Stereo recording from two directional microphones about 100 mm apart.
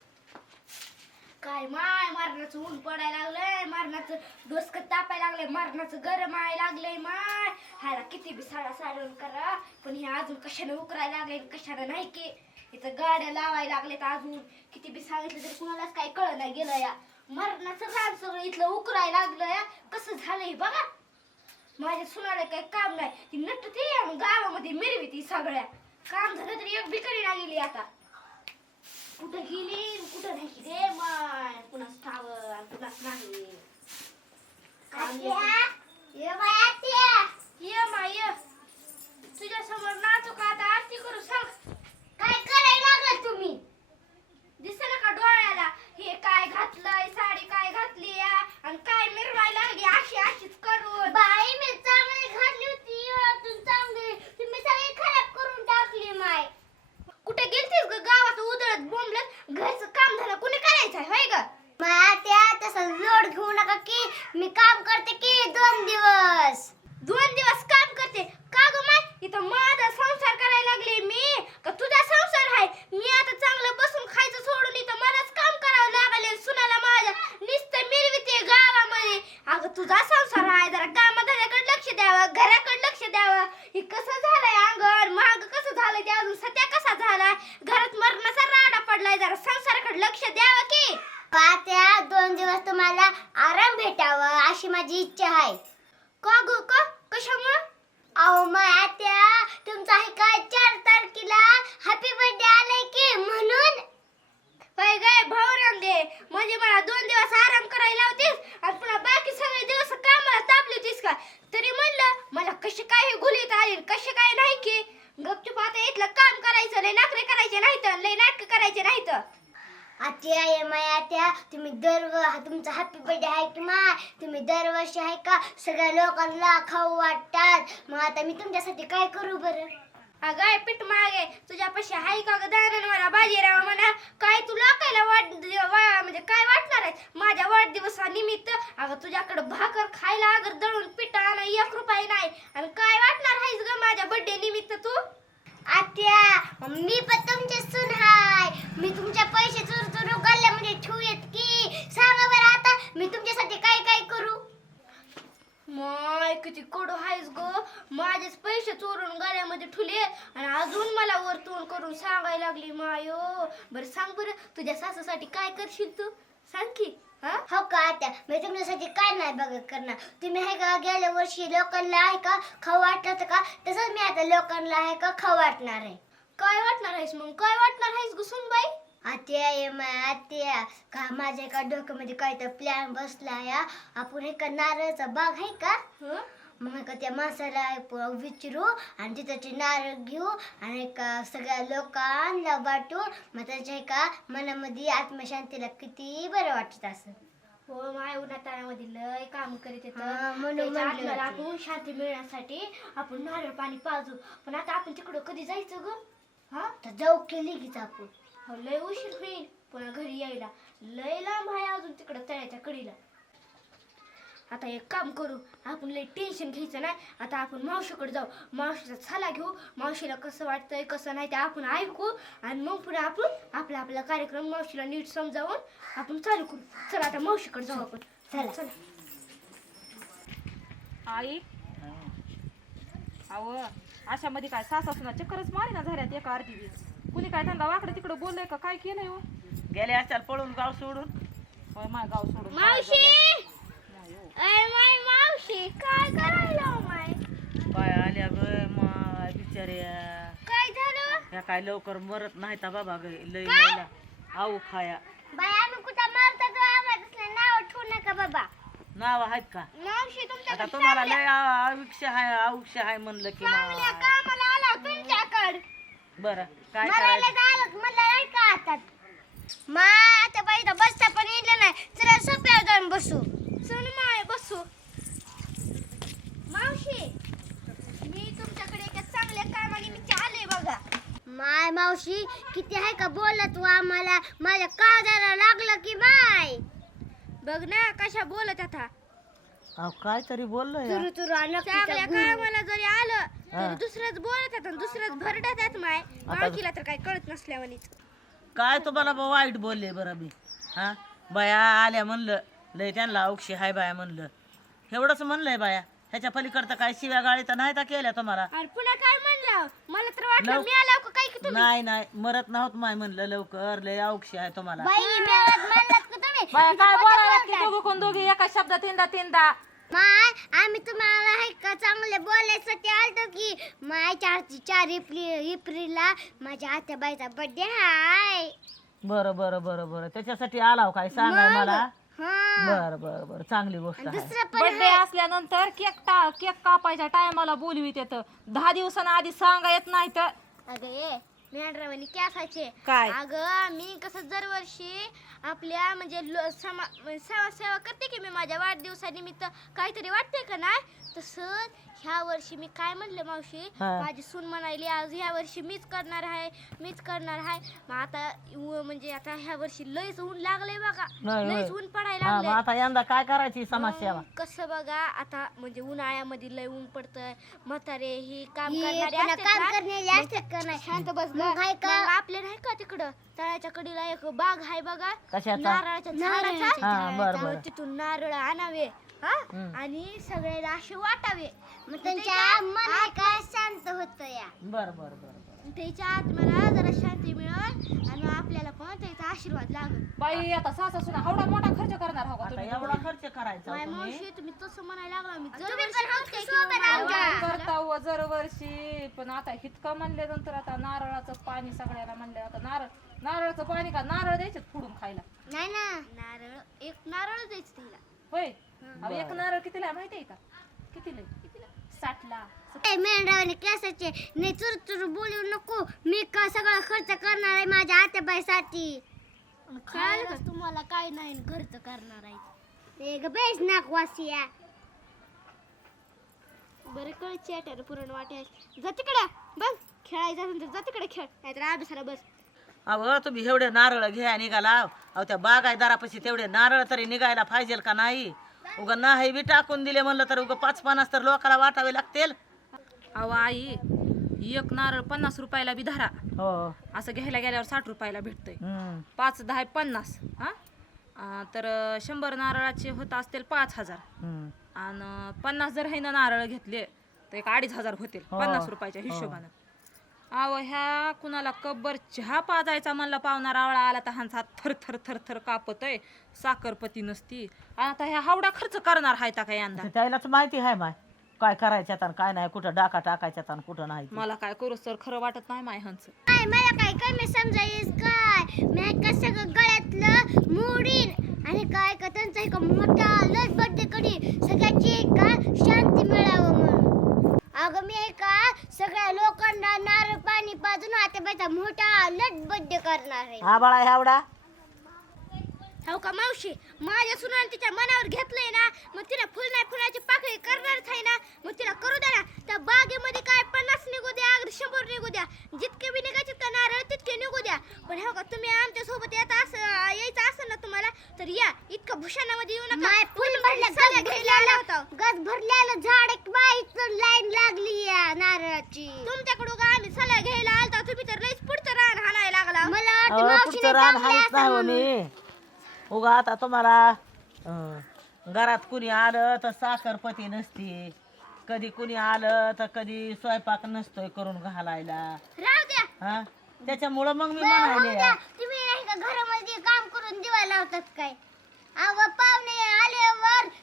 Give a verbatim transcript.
काय माय मरणाचं ऊन पडायला लागलंय, मरणाचं डोसकं तापायला लागलंय, मरणाचं गरम आहे लागलंय माय. ह्याला किती बी साडा साडून करा पण हे अजून कशाने उकरायला लागले कशाने नाही की. इथं गाड्या लावायला लागलेत अजून किती बी सांगितलं तरी कुणालाच काही कळ नाही गेलं या. मरणाचं रान सगळं इथलं उकरायला लागलं या. कसं झालंय बघा. माझ्या सुनाला काही काम नाही, ती नटते गावामध्ये मिरवी ती सगळ्या. काम झालं तरी एक बिकरी नाही गेली आता. कुठं गेली कुठं नाही की रे माय, कुणाच ठावर कुणाच नाही. ये माय तुझ्या समोर नाचू का आता आरती करू सांग. काय करायला लागला तुम्ही? दिसलं का डोळ्याला हे काय घातलंय, साडी काय घातली आणि काय मिरवायला लागली अशी अशीच करून. बाई मी चांगली घातली होती, अजून चांगली तुम्ही सगळी खराब करून टाकली माय. कुठे गेलतीस ग गावात उधळत बोंबलत? घरचं काम झालं कुणी करायचंय होय ग? माया त्या तसं लोड घेऊ नका की मी काम करते की दोन दिवस दोन दिवस काम करते का ग माय? इथं माझा संसार करायला लागले मी का तुझा संसार आहे? मी आता चांगलं बसून खायचं सोडून इथं मलाच काम करावं लागले. सुनाला माझ्या नुसतं मिरविते गावामध्ये. अगं तुझा संसार आहे, जरा कामाधंद्याकडे लक्ष द्यावं, घराकडे लक्ष द्यावं. हे कसं झालंय अंगण महाग कसं झालंय ते अजून सध्या कसा झालाय, घरात मरणाचा राडा पडलाय. जरा संसाराकडे लक्ष द्यावं की. त्या दोन दिवस तुम्हाला आराम भेटावं अशी माझी इच्छा आहे. का ग का कशामुळं? अहो माया त्या तुमचा आहे का चार तारखेला हॅपी बर्थडे आलाय की म्हणून. काय काय भावराम दे म्हणजे मला दोन दिवस आराम करायला लावतीस आणि पुन्हा बाकी सगळे दिवस कामाला तापली होतीस का? तरी म्हणलं मला कशी काय गुलीत आली कशी काय नाही की. गपचूप आता इथलं काम करायचं, लय नाकरे करायचे नाहीत, लय नाटक करायचे नाहीत. आत्या ये माया त्या तुम्ही दरवर्षी तुमचा हॅपी बर्थडे आहे की माय तुम्ही दरवर्षी आहे का सगळ्या लोकांना खाऊ वाटतात. मग आता मी तुमच्यासाठी काय करू बरं? अगं पीठ मागे तुझ्यापाशी आहे का ग दानन मला बाजीराव म्हणा. काय तुला कायला वाट म्हणजे काय वाटणार आहे माझ्या वाढदिवसानिमित्त? अगं तुझ्याकडे भाकर खायला अगर दळून पीठ आणा एक रुपया नाही आणि काय वाटणार आहेस ग माझ्या बर्थडे निमित्त तू? आत्या मी पण तुमचे सून हाय, मी तुमच्या पैसे चोर चोरू गल्ल्यामध्ये ठेवूयात की. सांगा बरं आता मी तुमच्यासाठी काय काय करू? माय किती कडू आहेस ग. माझेच पैसे चोरून गळ्यामध्ये ठुले आणि अजून मला वरतून करून सांगायला लागली मायो. बरं सांग बरं तुझ्या सासूसाठी काय करशील तू सांग की. हो का आत्या मी तुमच्यासाठी काय नाही बघ करणार. तुम्ही आहे का गेल्या वर्षी लोकांना आहे का खाऊ वाटलं का तसंच मी आता लोकांना आहे का खाऊ वाटणार आहे. काय वाटणार आहेस मग? काय वाटणार आहेस गुसून बाई? आत्या ये माय आत्या का माझ्या एका डोक्यामध्ये काय तर प्लॅन बसला या. आपण एका नारळाचा बाग आहे का मग का त्या माणसाला विचारू आणि तिथं नारळ घेऊ आणि एका सगळ्या लोकांना वाटू. मग त्याच्या एका मनामध्ये आत्मशांतीला किती बरं वाटत असं. हो माय उन्हाताळ्यामध्ये लय काम करीत येतं म्हणून आपण शांती मिळण्यासाठी आपण नारळ पाणी पाजू. पण आता आपण तिकडं कधी जायचं ग? हा तर जाऊ केली कीच आपण. हो लय उशीर होईल पुन्हा घरी यायला, लय लांब आहे अजून तिकडं तळ्याच्या कडीला. आता एक काम करू आपण लय टेन्शन घ्यायचं नाही. आता आपण मावशीकडे जाऊ, मावशीचा सल्ला घेऊ, मावशीला कसं वाटतंय कसं नाही ते आपण ऐकू आणि मग पुढे आपण आपला आपला कार्यक्रम मावशीला नीट समजावून आपण चालू करू. चला आता मावशीकडे जाऊ आपण. चला चला. आई अव अशा मध्ये काय सासासुना चक्करच मारी ना झाल्यात एका अर्धी वीस. कुणी काय त्यांना वाकडं तिकडं बोललंय का काय केलंय? हो गेले असतात पळून गाव सोडून. होय माय गाव सोडून. मावशी अय माय मावशी काय करायला माय? काय आल्या ग माय बिचाऱ्या. काय झालं? या काय लवकर मरत नाहीता बाबा ग लय लयला आऊ खाया. बाय आम्ही कुठं मरतो तो आवाज असले नाव ठेवू नका बाबा. नाव आहेत का मावशी तुमच्या? आता तुम्हाला लय आयुष्य आहे आयुष्य आहे म्हणलं की मावल्या कामाला आला तुमच्याकडे. बरं काय करायचं झालं मला नाही का आता मा आता बाई तर बसता पण येलं नाही. चला सोप्यावर जाऊन बसू. चल माय बसू. मावशी मी तुमच्याकडे एका चांगल्या कामानिमित्त आले बघा. माय मावशी किती आहे का बोलला तू आम्हाला. माझ्या काळजाला लागलं की माय. बघ ना कशा बोलत आता. अहो काय तरी बोललो या. तुरु तुरु आणि चांगल्या कामाला जरी आलं तरी दुसरंच बोलत आहेत आणि दुसरंच भरडत आहेत. माय बाळकीला तर काय कळत नसल्यावानीच. काय तुम्हाला वाईट बोलले बरं मी? हा बाया आल्या म्हणलं लय त्यांना औक्षी हाय बाया म्हणलं, एवढंच म्हणलंय बाया. ह्याच्या पलीकडं काय शिव्या गाळी तर नाही तर केल्या तुम्हाला. पुन्हा काय म्हणलं? मला तर वाटलं मी आला का काय की तुम्ही. नाही नाही मरत नव्हत माय म्हणलं, लवकर लय औक्षी आहे तुम्हाला. बाई मेळत म्हणलात का तुम्ही? बाया काय बोलायला की दोघं कोण दोघी एका शब्द तीनदा तीनदा. माय आम्ही तुम्हाला आहे का चांगले बोलायसाठी आलतो की माय चार चार एप्रिलला माझ्या आत्याबाईचा बर्थडे हाय. बरं बरं बरं बरं त्याच्यासाठी आलाव काय सांगाय मला. बरं बरं बरं चांगली गोष्ट आहे. बर्थडे असल्यानंतर केक टा केक कापायच्या टायमाला बोलवीत येतं, दहा दिवसांना आधी सांगा येत नाही तर. अगं ये मेंढरावानी काय असायचे काय? अगं मी कसं दरवर्षी आपल्या म्हणजे सेवा सेवा करते की मी माझ्या वाढदिवसानिमित्त काहीतरी वाटते का नाही, तसंच ह्या वर्षी मी काय म्हणलं मावशी, माझी सून म्हणाली आज ह्या वर्षी मीच करणार आहे मीच करणार आहे. मग आता म्हणजे आता ह्या वर्षी लयच ऊन लागलंय बघा, लयच ऊन पडायला लागलंय. आता यंदा काय करायची समाजसेवा? कसं बघा आता म्हणजे उन्हाळ्यामध्ये लय ऊन पडतंय, म्हातारे ही काम करणारे शांत बस आपले नाही का तिकडं तळ्याच्या कडेला एक बाग आहे बघा नारळाच्या झाडाचा, तिथून नारळ आणावे आणि सगळ्याला असे वाटावे. मग त्यांच्या मन काय शांत होत या. बर बर बर त्याच्या आत्म्याला जरा शांती मिळेल आणि आपल्याला पण त्याचा आशीर्वाद लागेल. बाई आता सासा सुना एवढा मोठा खर्च करणार हो का तुम्ही? एवढा खर्च करायचा तुम्ही? मावशी तुम्ही तसं म्हणायला लागला मी करता दरवर्षी, पण आता इतकं म्हणल्यानंतर आता नारळाचं पाणी सगळ्याला म्हणलं. आता नारळ नारळाचं पाणी का नारळ द्यायचे फोडून खायला? नाही ना नारळ एक नारळ द्यायचं तिला. होय एक नारळ कितीला माहिती आहे का? कितीला कितीला साठला. मेंढरावाने केसाचे नाही चुर चुर बोलू नको, मी का सगळा खर्च करणार आहे माझ्या आत्याबाईसाठी. तुम्हाला काय नाही खर्च करणार आहे एक बेस नाक वासिया. बरं कळ चॅटर पुरण वाटे जा तिकडे बस खेळायचं जा तिकडे खेळ नाहीतर अभ्यासाला बस. अहो तुम्ही एवढे नारळ घ्या निघाला. अहो त्या बागायदारापाशी तेवढे नारळ तरी निघायला पाहिजे का नाही? उगा नाही बी टाकून दिले म्हणलं तर उगा पाच पन्नास तर लोकाला वाटावे लागतील. अहो आई एक नारळ पन्नास रुपयाला बी धरा, असं घ्यायला गेल्यावर साठ रुपयाला भेटतंय. पाच दहा पन्नास हा तर शंभर नारळाचे होत असतील पाच हजार आणि पन्नास जर हे ना नारळ घेतले तर एक अडीच हजार होतील पन्नास रुपयाच्या हिशोबानं. अहो ह्या कुणाला कब्बर चहा पाजायचा म्हणला पाहुणा रावळा आला तर ह्यांचा थर थर थर थर कापतय, साखरपती नसती. आता ह्या हावडा खर्च करणार आहे का यंदा? त्यालाच माहिती आहे माय काय करायचं काय नाही, कुठं डाका टाकायचा कुठं नाही. मला काय करू सर खरं वाटत नाही माय हंच. मला काय कमी समजायच काय मी कसं गळ्यातलं मोडीन आणि काय का त्यांचा एक मोठा लस बर्थडे कधी सगळ्याची का शांती मिळावं म्हणून. अगं मी का सगळ्या लोकांना नारळ पाणी पाजून आत्याबाईचा मोठा लट बर्थडे करणार आहे. हा बाळा एवढा हो का मावशी? माझ्या सुनाने तिच्या मनावर घेतलंय ना मग तिला फुल नाही फुलाची पाकळी करणारच आहे ना, मग तिला करू द्या ना. त्या बागेमध्ये काय पन्नास निघू द्या अगदी शंभर निघू द्या, जितके बी निघायचे त्या नारळ तितके निघू द्या. पण हो का तुम्ही आमच्या सोबत येत असं यायचं असेल ना तुम्हाला तर या, इतकं भूषणामध्ये येऊ नका. फुल भरल्या घ्यायला गज भरल्याला झाड एक बाईचं लाईन लागली या नारळाची. तुमच्याकडून का आम्ही सला घ्यायला आलता तुम्ही तर लईच पुढचं रान हाणायला लागला. मला वाटतं मावशीने चांगलं उगा आता तुम्हाला घरात कुणी आलं तर साखरपती नसती, कधी कुणी आलं तर कधी स्वयंपाक नसतोय करून घालायला. हा त्याच्यामुळं मग मी म्हणाले तुम्ही नाही का घरामध्ये काम करून दिवायला लावतात काय? अहो पाहुणे आल्यावर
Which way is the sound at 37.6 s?
5° right (ahead or behind).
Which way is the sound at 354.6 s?
5° left (ahead or behind).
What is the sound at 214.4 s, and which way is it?
A woman's voice, centre (ahead or behind).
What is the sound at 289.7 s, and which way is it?
Speech, 25° left (ahead or behind).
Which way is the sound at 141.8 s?
Centre (ahead or behind).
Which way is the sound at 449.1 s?
Centre (ahead or behind).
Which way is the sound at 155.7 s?
Centre (ahead or behind).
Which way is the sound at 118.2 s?
Centre (ahead or behind).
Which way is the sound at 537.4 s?
15° right (ahead or behind).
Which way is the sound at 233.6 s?
30° right (ahead or behind).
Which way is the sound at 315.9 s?
25° right (ahead or behind).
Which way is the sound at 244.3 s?
70° right (ahead or behind).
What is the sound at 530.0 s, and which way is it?
Speech, centre (ahead or behind).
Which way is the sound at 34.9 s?
Centre (ahead or behind).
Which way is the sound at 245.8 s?
20° right (ahead or behind).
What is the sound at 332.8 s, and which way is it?
Speech, 15° left (ahead or behind).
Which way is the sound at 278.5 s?
5° right (ahead or behind).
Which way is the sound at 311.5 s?
20° left (ahead or behind).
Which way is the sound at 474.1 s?
Centre (ahead or behind).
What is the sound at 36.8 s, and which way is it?
A child's voice, 25° left (ahead or behind).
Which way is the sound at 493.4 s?
25° left (ahead or behind).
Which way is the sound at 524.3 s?
20° left (ahead or behind).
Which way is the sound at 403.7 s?
Centre (ahead or behind).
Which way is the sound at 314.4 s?
5° left (ahead or behind).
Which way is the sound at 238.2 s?
40° right (ahead or behind).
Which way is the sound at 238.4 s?
25° right (ahead or behind).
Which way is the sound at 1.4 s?
Centre (ahead or behind).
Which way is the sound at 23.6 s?
5° right (ahead or behind).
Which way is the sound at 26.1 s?
5° right (ahead or behind).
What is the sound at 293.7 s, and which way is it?
Speech, 5° left (ahead or behind).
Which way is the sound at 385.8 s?
5° left (ahead or behind).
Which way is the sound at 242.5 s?
75° right (ahead or behind).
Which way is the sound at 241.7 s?
30° right (ahead or behind).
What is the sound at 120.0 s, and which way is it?
A child's voice, centre (ahead or behind).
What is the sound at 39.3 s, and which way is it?
A child's voice, 5° right (ahead or behind).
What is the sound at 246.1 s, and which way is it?
Speech, 5° right (ahead or behind).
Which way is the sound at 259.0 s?
10° right (ahead or behind).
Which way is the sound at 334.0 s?
Centre (ahead or behind).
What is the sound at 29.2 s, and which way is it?
A child's voice, 5° right (ahead or behind).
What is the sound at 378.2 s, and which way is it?
A child's voice, 5° left (ahead or behind).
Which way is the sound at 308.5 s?
40° right (ahead or behind).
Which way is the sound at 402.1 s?
10° right (ahead or behind).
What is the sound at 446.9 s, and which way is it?
Speech, centre (ahead or behind).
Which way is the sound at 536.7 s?
10° left (ahead or behind).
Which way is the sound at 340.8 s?
25° left (ahead or behind).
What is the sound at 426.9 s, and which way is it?
Speech, centre (ahead or behind).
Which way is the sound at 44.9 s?
20° right (ahead or behind).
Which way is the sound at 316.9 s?
15° right (ahead or behind).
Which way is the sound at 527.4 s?
5° left (ahead or behind).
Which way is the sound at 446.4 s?
25° left (ahead or behind).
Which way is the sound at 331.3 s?
Centre (ahead or behind).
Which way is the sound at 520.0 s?
5° left (ahead or behind).